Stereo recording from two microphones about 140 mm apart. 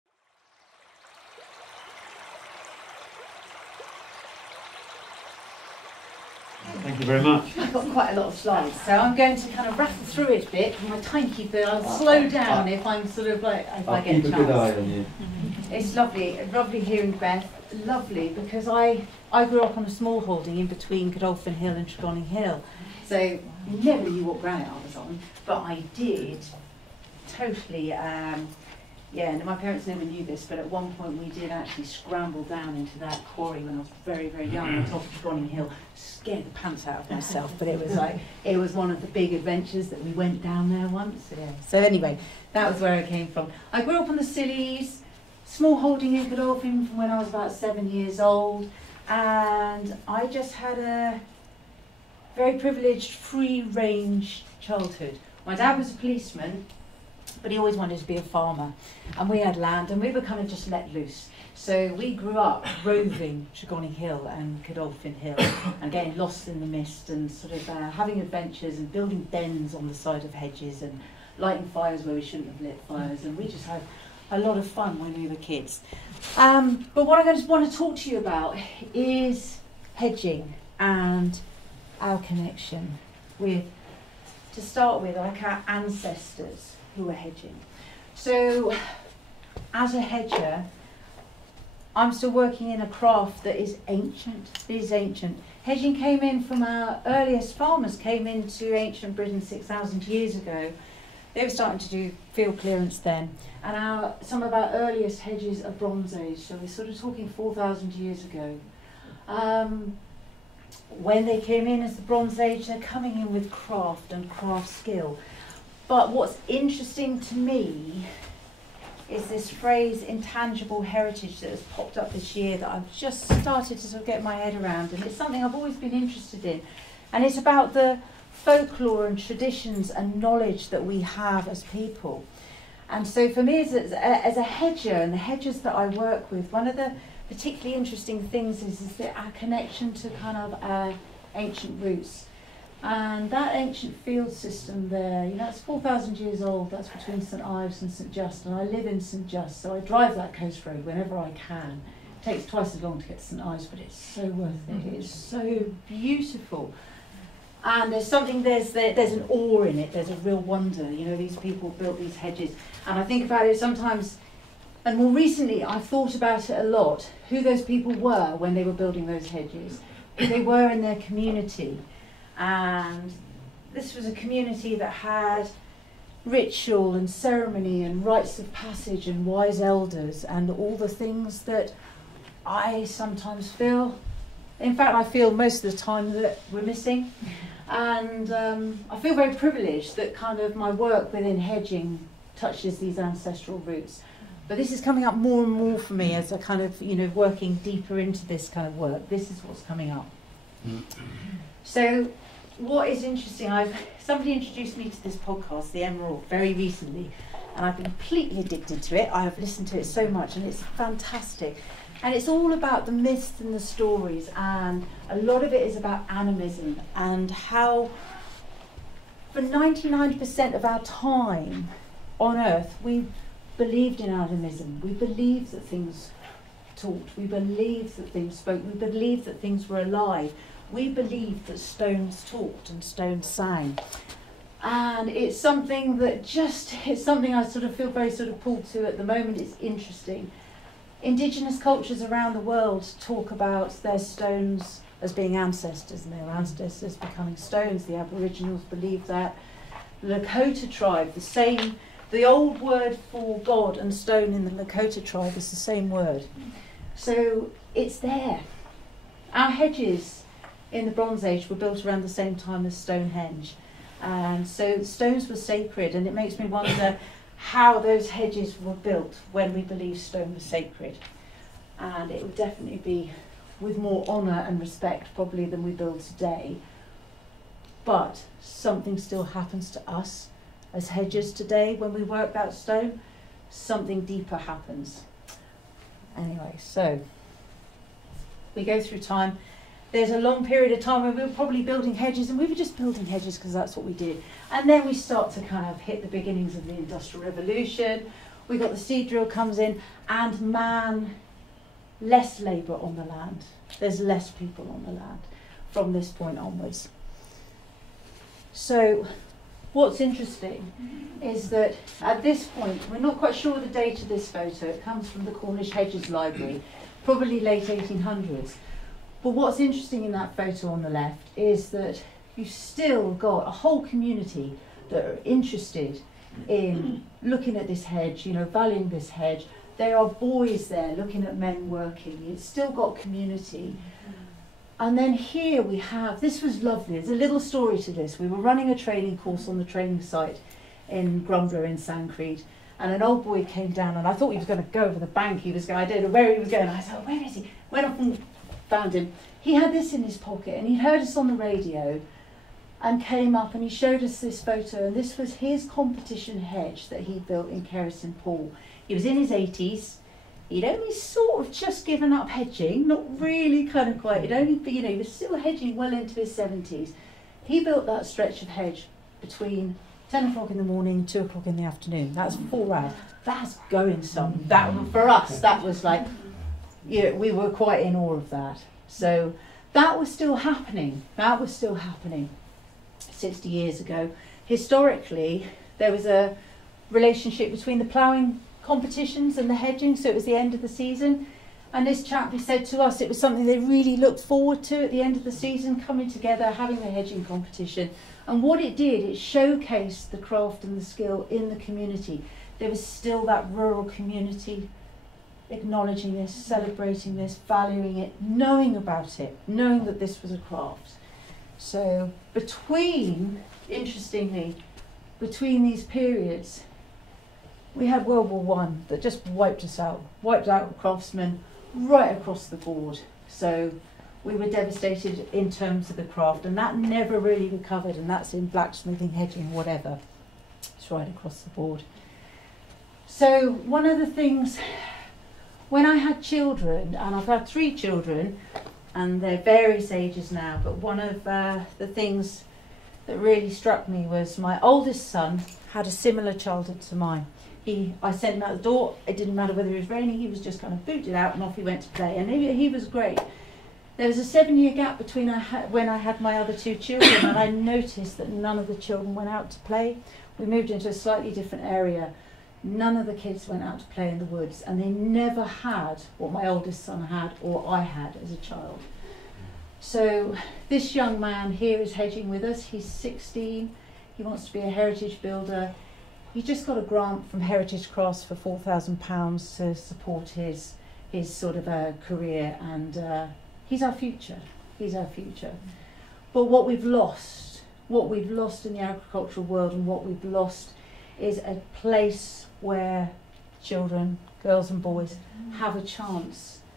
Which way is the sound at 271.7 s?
Centre (ahead or behind).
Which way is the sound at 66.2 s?
45° left (ahead or behind).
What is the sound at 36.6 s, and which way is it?
A woman's voice, 35° left (ahead or behind).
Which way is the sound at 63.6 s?
45° left (ahead or behind).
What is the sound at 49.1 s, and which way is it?
A woman's voice, 50° left (ahead or behind).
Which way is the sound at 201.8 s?
Centre (ahead or behind).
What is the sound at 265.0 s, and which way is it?
Speech, 35° left (ahead or behind).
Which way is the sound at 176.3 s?
35° left (ahead or behind).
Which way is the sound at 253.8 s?
30° left (ahead or behind).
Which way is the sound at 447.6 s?
Centre (ahead or behind).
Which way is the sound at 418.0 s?
30° left (ahead or behind).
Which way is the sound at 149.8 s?
Centre (ahead or behind).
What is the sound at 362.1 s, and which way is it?
A woman's voice, centre (ahead or behind).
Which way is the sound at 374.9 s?
Centre (ahead or behind).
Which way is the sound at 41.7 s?
30° left (ahead or behind).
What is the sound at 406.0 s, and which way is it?
A woman's voice, centre (ahead or behind).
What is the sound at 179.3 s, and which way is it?
A woman's voice, 25° left (ahead or behind).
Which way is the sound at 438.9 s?
Centre (ahead or behind).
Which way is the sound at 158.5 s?
40° left (ahead or behind).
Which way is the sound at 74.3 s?
50° left (ahead or behind).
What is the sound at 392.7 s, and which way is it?
Speech, 30° left (ahead or behind).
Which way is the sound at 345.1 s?
Centre (ahead or behind).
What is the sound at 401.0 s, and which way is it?
Speech, 5° left (ahead or behind).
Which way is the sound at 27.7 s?
Centre (ahead or behind).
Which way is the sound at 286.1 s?
30° left (ahead or behind).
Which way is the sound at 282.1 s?
Centre (ahead or behind).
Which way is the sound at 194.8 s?
25° left (ahead or behind).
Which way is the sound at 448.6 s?
35° left (ahead or behind).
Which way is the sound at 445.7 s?
15° left (ahead or behind).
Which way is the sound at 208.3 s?
25° left (ahead or behind).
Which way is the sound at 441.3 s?
45° left (ahead or behind).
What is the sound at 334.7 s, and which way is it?
Speech, centre (ahead or behind).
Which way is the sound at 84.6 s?
Centre (ahead or behind).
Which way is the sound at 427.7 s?
30° left (ahead or behind).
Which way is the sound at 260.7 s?
Centre (ahead or behind).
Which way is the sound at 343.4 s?
25° left (ahead or behind).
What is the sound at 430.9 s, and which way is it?
Speech, 40° left (ahead or behind).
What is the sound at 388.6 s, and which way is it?
A woman's voice, 35° left (ahead or behind).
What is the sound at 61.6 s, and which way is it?
Speech, centre (ahead or behind).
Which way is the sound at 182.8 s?
Centre (ahead or behind).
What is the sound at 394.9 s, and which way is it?
Speech, centre (ahead or behind).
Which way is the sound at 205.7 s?
50° left (ahead or behind).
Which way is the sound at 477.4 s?
30° left (ahead or behind).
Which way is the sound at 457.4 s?
45° left (ahead or behind).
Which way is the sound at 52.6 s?
45° left (ahead or behind).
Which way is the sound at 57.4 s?
50° left (ahead or behind).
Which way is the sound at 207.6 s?
35° left (ahead or behind).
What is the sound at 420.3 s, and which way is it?
A woman's voice, centre (ahead or behind).